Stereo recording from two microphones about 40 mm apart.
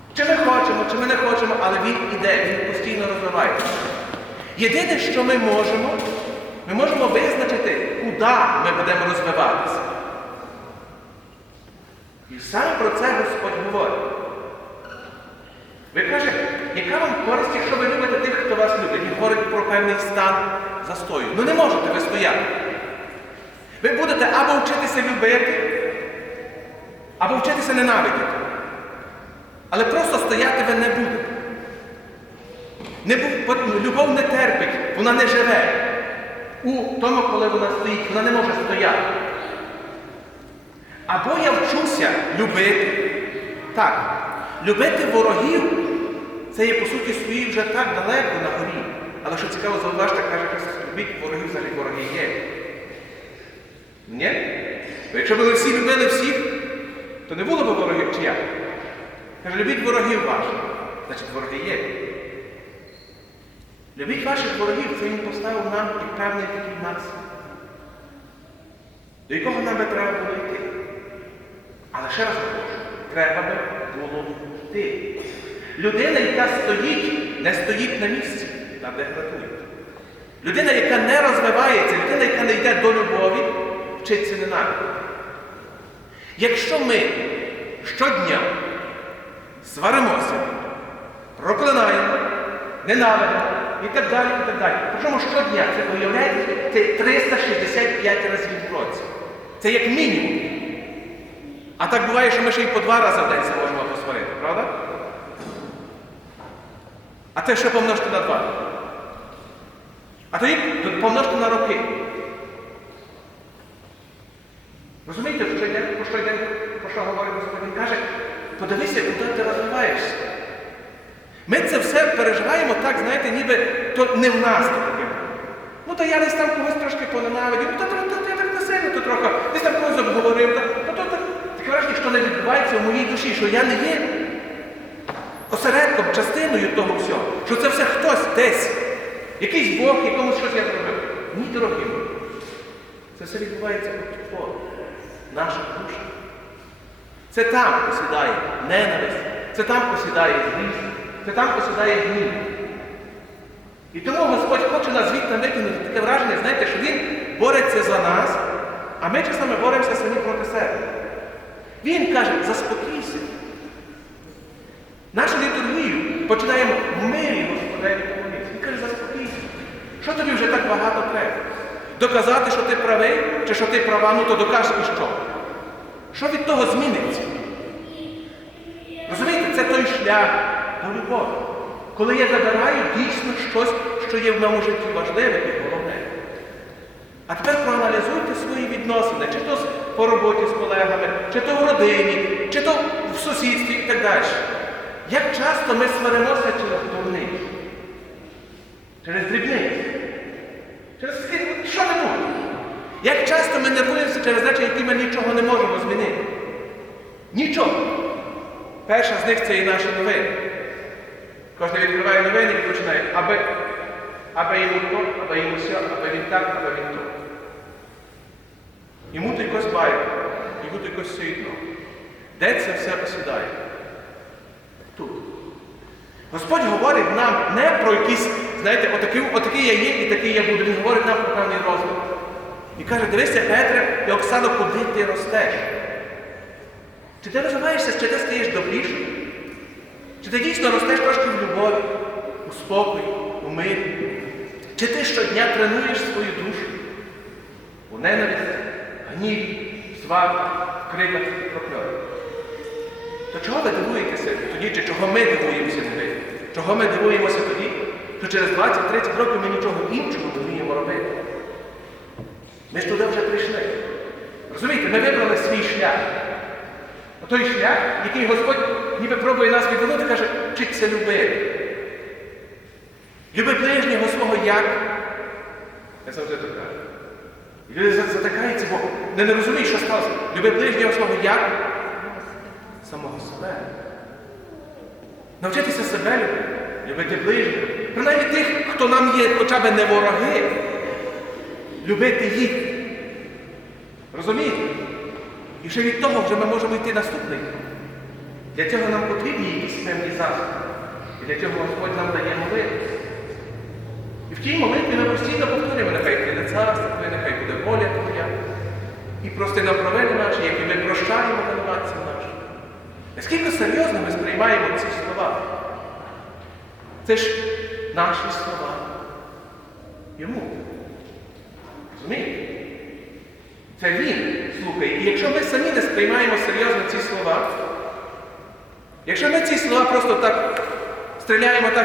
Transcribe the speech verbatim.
Чи ми хочемо, чи ми не хочемо, але він іде, він постійно розвивається. Єдине, що ми можемо, ми можемо визначити, куди ми будемо розвиватися. І саме про це Господь говорить. Ви кажете, яка вам користь, якщо ви любите тих, хто вас любить, і говорить про певний стан застою? Ну не можете ви стояти. Ви будете або вчитися любити, або вчитися ненавидіти. Але просто стояти ви не будете. Не, любов не терпить, вона не живе. У тому, коли вона стоїть, вона не може стояти. Або я вчуся любити. Так, любити ворогів, це є, по суті, свої вже так далеко на горі. Але що цікаво, зауважте, каже Христос, любіть ворогів, взагалі вороги є. Ні? Бо якщо б ви всі любили всіх, то не було б ворогів, чи як? Каже, любіть ворогів ваших. Значить, вороги є. Любіть ваших ворогів, це він поставив нам і певний такий максимум, до якого нам би треба було йти. Але ще раз кажу, треба би було йти. Людина, яка стоїть, не стоїть на місці, там деградує. Людина, яка не розвивається, людина, яка не йде до любові, вчиться ненавидіти. Якщо ми щодня сваримося, проклинаємо, ненавидимо і так далі, і так далі. Причому щодня, це виявляється, це триста шістдесят п'ять разів в році. Це як мінімум. А так буває, що ми ще й по два рази в день це можемо посварити, правда? А це ще помножте на два. А тоді помножте на роки. Розумієте, про що йде, про що, йде, про що говорить Господь? Він каже, подивися, куди ти розвиваєшся. Ми це все переживаємо так, знаєте, ніби то не в нас таке. Ну, то я десь там когось трошки поненавидів, то, то, то, то я так не сильно, то трохи, десь там когось обговорив, то, то, то, то. Таке враження, що не відбувається в моїй душі, що я не є осередком, частиною того всього, що це все хтось десь, якийсь Бог, якомусь щось я зробив. Ні, дорогі мої. Це все відбувається у наших душах. Це там посідає ненависть, це там посідає злість, це там посідає гнів. І тому Господь хоче нас звідти викинути таке враження, знаєте, що Він бореться за нас, а ми часами боремося самі проти себе. Він каже, заспокійся. Нашу літургію починаємо в мирі Господеві помолитися. Він каже, заспокійся. Що тобі вже так багато треба? Доказати, що ти правий, чи що ти права, ну то докажеш і що? Що від того зміниться? Розумієте, це той шлях до любові. Коли я забираю дійсно щось, що є в моєму житті важливе і головне. А тепер проаналізуйте свої відносини, чи то по роботі з колегами, чи то в родині, чи то в сусідстві і так далі. Як часто ми сваримося через дурниць, через дрібниць, через що-небудь. Як часто ми нервуємося через речі, які ми нічого не можемо змінити. Нічого. Перша з них – це і наші новини. Кожен відкриває новини і починає, аби, аби йому то, аби йому сьо, аби він так, аби він то. Йому то якось байка, йому то якось світло. Де це все осідає? Тут. Господь говорить нам не про якісь, знаєте, отакий, отакий я є і такий я буду. Він говорить нам про певний розвиток. І каже, дивися, Петре і Оксано, куди ти ростеш? Чи ти розвиваєшся, чи ти стаєш добрішим? Чи ти дійсно ростеш трошки в любові, у спокої, у мирі? Чи ти щодня тренуєш свою душу? У ненависті, гніві, сварках, криках і прокльонах? То чого ви дивуєтеся тоді, чи чого ми дивуємося тоді? Чого ми дивуємося тоді? То через двадцять-тридцять років ми нічого іншого не вміємо робити. Ми ж туди вже прийшли. Розумієте, ми вибрали свій шлях. А той шлях, який Господь ніби пробує нас відвернути, каже, вчиться любити. Люби ближнього свого як. Я завжди так кажу. І люди затикаються, бо не, не розуміють, що сталося. Люби ближнього свого як? Самого себе. Навчитися себе любити, любити ближнього. Принаймні тих, хто нам є хоча б не вороги. Любити їх. Розумієте? І вже від того вже ми можемо йти наступний. Для цього нам потрібні якісь певні засоби. І для цього Господь нам дає молитву. І в тій молитві ми постійно повторюємо, нехай прийде царство Твоє, нехай буде воля Твоя. І прости нам провини наші, які ми прощаємо винуватцям нашим. Наскільки серйозно ми сприймаємо ці слова? Це ж наші слова. Йому. Розумієте? Це Він слухає. І якщо ми самі не сприймаємо серйозно ці слова, якщо ми ці слова просто так стріляємо так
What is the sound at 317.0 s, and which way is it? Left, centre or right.
A man's voice, centre.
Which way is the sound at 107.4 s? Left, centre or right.
Centre.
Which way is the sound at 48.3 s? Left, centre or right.
Centre.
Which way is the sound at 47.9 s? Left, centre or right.
Centre.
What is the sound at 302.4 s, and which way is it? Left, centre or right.
A man's voice, centre.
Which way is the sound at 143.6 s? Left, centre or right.
Centre.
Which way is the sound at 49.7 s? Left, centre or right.
Centre.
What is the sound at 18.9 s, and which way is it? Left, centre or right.
A man's voice, centre.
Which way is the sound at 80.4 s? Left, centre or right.
Centre.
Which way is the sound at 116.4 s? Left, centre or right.
Centre.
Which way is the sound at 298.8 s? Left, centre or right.
Centre.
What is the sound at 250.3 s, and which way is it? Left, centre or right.
Speech, centre.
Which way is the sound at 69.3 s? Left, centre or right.
Centre.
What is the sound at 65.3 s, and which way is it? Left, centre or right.
A man's voice, centre.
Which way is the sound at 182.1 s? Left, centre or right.
Centre.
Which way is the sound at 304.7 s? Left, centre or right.
Right.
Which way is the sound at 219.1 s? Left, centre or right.
Centre.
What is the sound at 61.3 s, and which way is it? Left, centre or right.
A man's voice, centre.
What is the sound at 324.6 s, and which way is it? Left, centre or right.
A man's voice, centre.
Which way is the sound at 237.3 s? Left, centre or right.
Centre.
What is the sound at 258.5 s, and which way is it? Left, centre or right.
A man's voice, centre.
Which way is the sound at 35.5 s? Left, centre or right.
Centre.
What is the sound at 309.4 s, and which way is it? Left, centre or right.
A man's voice, centre.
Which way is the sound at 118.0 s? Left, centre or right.
Centre.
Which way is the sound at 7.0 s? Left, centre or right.
Centre.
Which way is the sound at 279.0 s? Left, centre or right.
Centre.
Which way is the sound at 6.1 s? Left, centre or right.
Centre.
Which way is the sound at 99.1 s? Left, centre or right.
Centre.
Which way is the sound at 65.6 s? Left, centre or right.
Centre.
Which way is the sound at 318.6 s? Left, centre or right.
Centre.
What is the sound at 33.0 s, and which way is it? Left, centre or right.
A man's voice, centre.